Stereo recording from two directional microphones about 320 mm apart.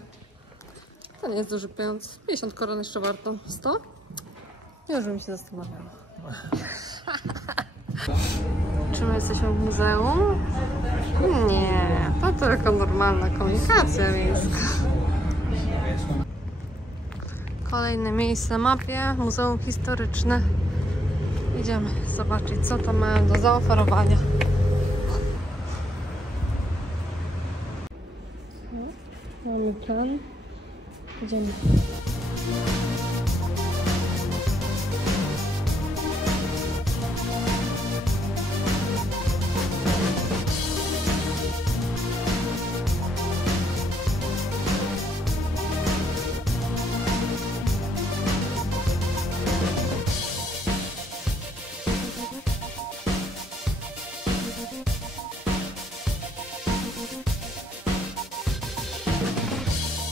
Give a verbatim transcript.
To nie jest duży pieniądz. pięćdziesiąt koron jeszcze warto. sto? Ja już bym się zastanawiała. Czy my jesteśmy w muzeum? Nie, to tylko normalna komunikacja miejska. Kolejne miejsce na mapie, Muzeum Historyczne. Idziemy zobaczyć, co tam mają do zaoferowania. Mamy plan. Idziemy.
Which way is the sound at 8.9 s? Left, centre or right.
Centre.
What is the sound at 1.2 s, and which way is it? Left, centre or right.
A woman's voice, centre.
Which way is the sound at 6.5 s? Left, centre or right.
Centre.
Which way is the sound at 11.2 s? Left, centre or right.
Centre.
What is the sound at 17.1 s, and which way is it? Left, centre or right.
A woman's voice, centre.